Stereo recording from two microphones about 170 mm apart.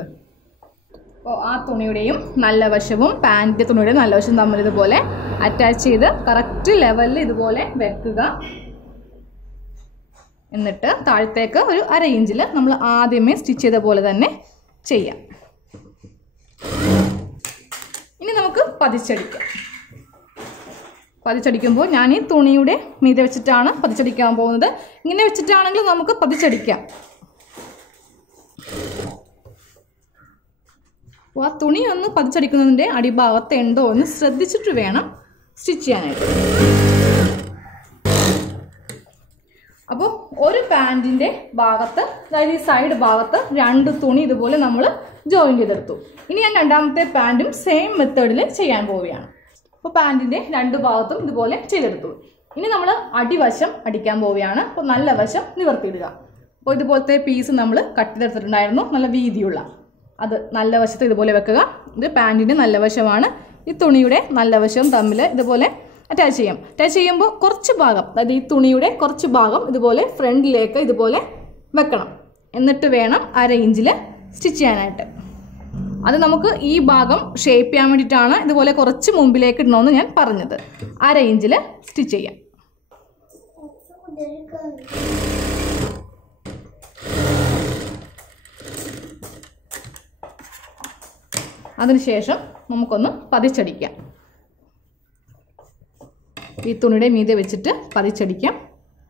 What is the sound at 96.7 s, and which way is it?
A woman's voice, 50° left (ahead or behind).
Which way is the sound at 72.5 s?
45° left (ahead or behind).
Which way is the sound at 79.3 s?
65° left (ahead or behind).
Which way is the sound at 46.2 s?
45° left (ahead or behind).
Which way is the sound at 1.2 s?
40° left (ahead or behind).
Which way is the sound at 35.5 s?
35° left (ahead or behind).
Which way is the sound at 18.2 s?
55° left (ahead or behind).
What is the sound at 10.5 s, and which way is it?
A woman's voice, 60° left (ahead or behind).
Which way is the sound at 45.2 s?
30° left (ahead or behind).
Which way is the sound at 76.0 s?
75° left (ahead or behind).